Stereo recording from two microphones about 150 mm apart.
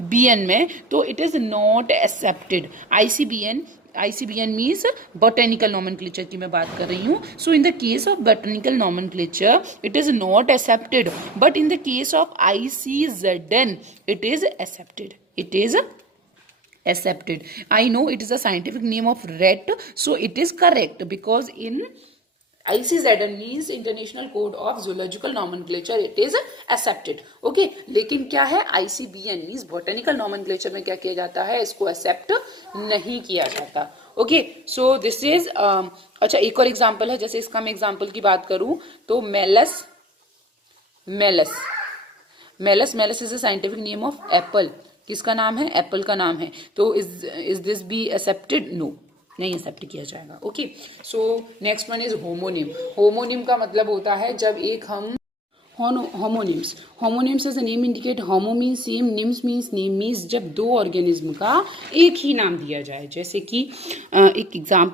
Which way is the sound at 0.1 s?
60° right (ahead or behind).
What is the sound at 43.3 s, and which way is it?
A woman's voice, 30° right (ahead or behind).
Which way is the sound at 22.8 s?
30° right (ahead or behind).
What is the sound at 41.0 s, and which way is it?
A woman's voice, 30° right (ahead or behind).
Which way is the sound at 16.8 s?
85° right.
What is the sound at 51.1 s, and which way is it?
A woman's voice, 45° right (ahead or behind).